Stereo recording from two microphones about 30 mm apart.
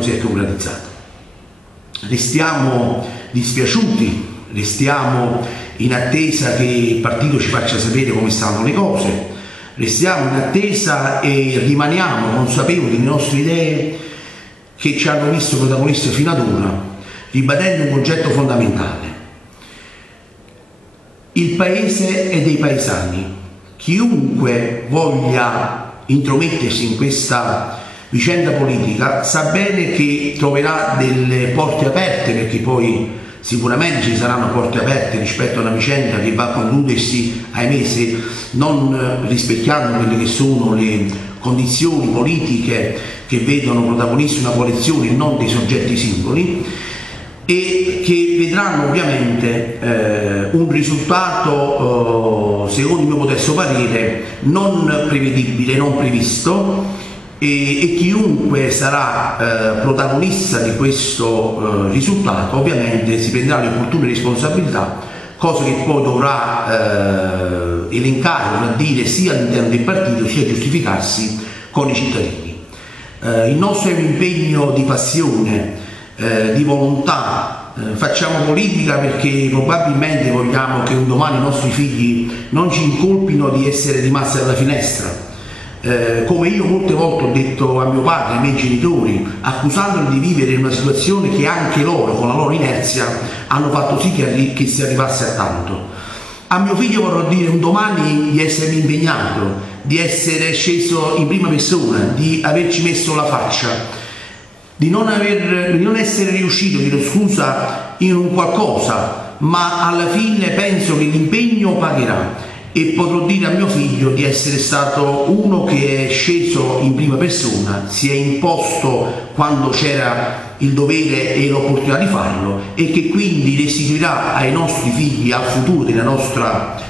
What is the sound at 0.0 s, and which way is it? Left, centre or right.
Speech, left.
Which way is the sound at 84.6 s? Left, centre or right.
Left.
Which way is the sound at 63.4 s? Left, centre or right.
Left.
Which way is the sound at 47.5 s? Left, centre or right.
Left.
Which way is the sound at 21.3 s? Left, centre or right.
Left.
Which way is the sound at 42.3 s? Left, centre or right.
Left.